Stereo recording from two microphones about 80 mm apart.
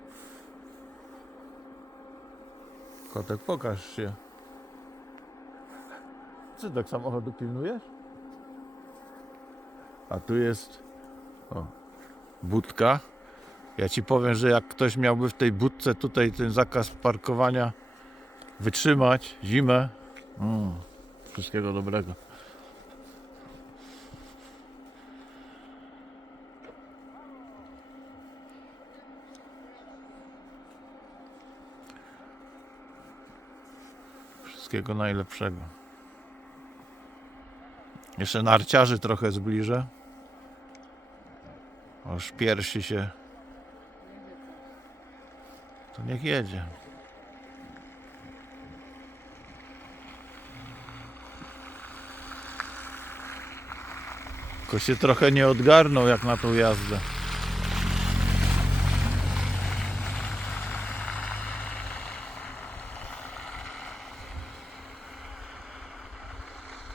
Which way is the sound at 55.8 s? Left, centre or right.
Centre.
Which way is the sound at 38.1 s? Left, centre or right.
Centre.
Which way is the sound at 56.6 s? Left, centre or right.
Centre.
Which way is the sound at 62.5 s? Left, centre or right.
Left.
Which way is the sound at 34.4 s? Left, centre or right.
Centre.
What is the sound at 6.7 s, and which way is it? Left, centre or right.
Speech, centre.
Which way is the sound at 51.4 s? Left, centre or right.
Left.